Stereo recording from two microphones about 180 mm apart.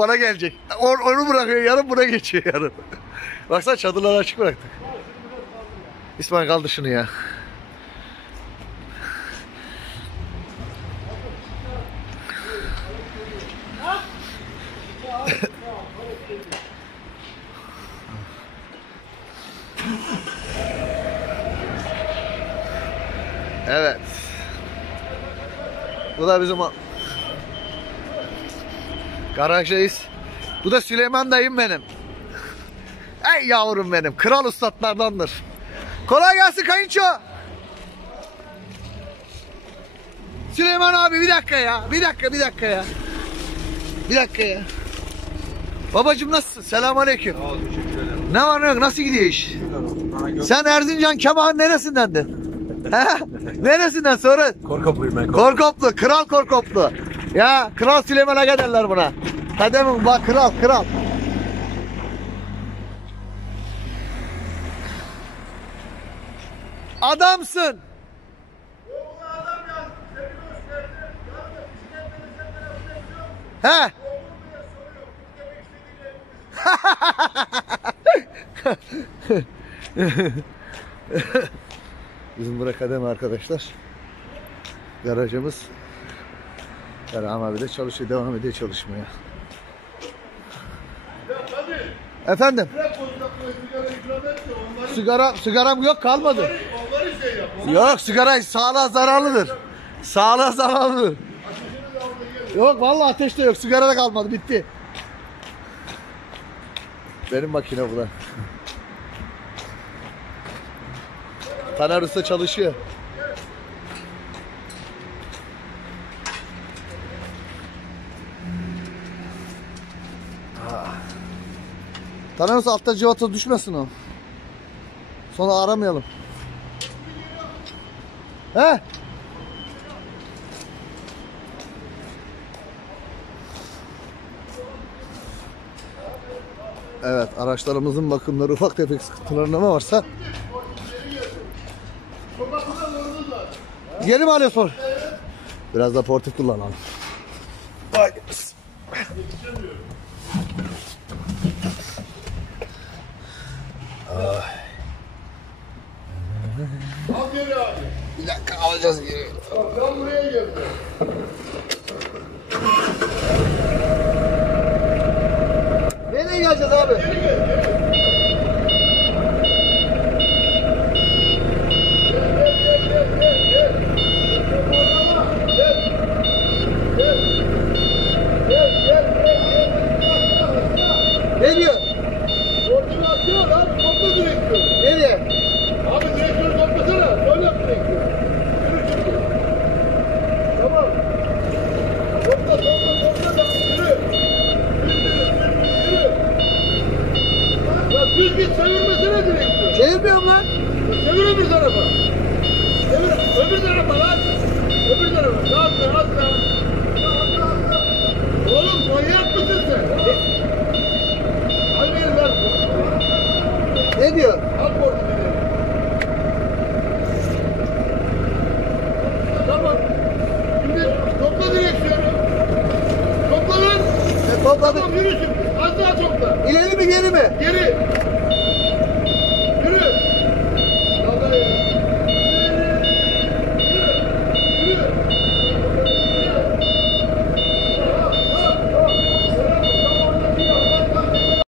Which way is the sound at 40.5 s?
35° right (ahead or behind).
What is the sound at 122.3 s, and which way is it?
Speech, 20° left (ahead or behind).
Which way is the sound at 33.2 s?
20° right (ahead or behind).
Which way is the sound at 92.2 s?
15° right (ahead or behind).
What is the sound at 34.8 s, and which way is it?
A man's voice, 10° right (ahead or behind).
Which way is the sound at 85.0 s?
20° right (ahead or behind).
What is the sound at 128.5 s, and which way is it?
Speech, 40° left (ahead or behind).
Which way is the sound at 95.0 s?
25° right (ahead or behind).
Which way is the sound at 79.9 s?
10° right (ahead or behind).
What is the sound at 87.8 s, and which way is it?
A man's voice, 10° right (ahead or behind).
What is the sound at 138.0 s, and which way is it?
Speech, 30° left (ahead or behind).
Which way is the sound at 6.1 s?
25° right (ahead or behind).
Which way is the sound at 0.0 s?
15° right (ahead or behind).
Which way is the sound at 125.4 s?
25° left (ahead or behind).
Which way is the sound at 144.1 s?
35° left (ahead or behind).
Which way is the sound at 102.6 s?
40° right (ahead or behind).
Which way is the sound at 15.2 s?
35° right (ahead or behind).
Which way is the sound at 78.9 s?
15° left (ahead or behind).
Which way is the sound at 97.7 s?
35° right (ahead or behind).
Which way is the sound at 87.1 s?
5° right (ahead or behind).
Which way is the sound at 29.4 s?
30° right (ahead or behind).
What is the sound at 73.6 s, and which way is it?
Speech, 10° right (ahead or behind).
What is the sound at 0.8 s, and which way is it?
A man's voice, 15° right (ahead or behind).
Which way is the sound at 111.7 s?
5° right (ahead or behind).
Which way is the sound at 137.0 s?
10° left (ahead or behind).